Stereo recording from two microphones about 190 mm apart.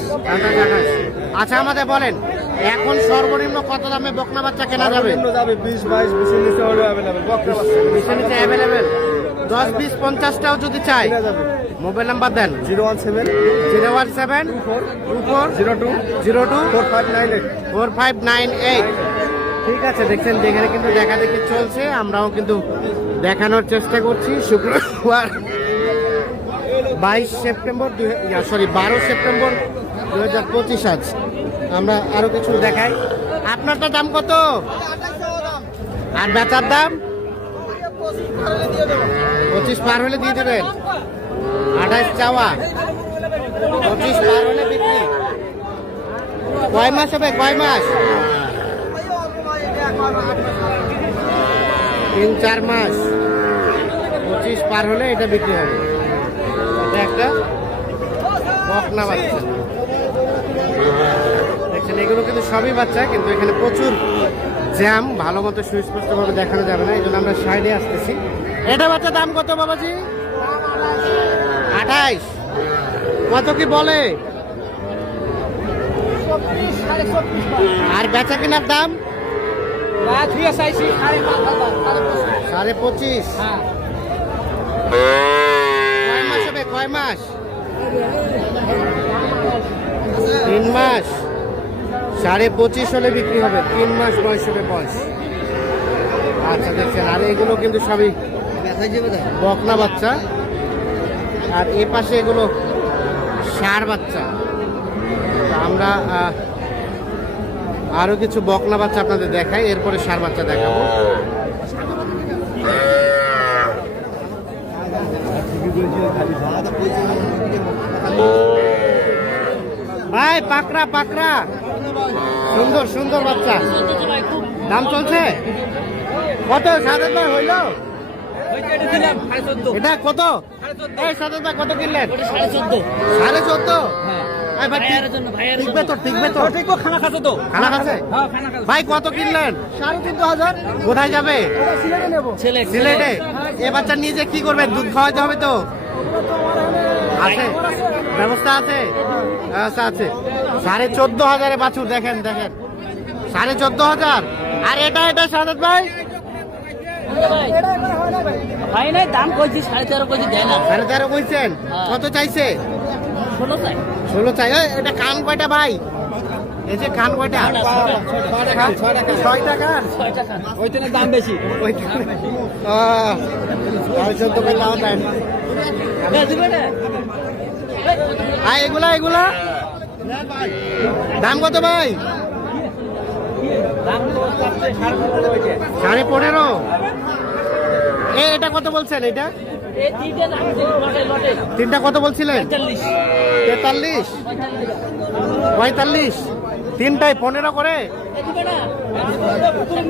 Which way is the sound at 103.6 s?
Centre (ahead or behind).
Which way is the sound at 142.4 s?
50° right (ahead or behind).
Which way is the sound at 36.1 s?
5° left (ahead or behind).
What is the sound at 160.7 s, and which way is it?
Speech, centre (ahead or behind).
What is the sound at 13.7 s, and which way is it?
Speech, centre (ahead or behind).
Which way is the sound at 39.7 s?
5° left (ahead or behind).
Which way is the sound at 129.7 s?
20° left (ahead or behind).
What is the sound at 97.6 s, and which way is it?
Speech, 10° left (ahead or behind).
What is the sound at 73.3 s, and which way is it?
Speech, 5° right (ahead or behind).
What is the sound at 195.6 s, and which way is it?
Speech, 10° left (ahead or behind).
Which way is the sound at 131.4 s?
10° right (ahead or behind).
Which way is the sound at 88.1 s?
40° right (ahead or behind).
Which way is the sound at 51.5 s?
30° left (ahead or behind).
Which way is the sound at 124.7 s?
5° left (ahead or behind).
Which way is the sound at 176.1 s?
50° left (ahead or behind).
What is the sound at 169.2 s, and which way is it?
Speech, 15° left (ahead or behind).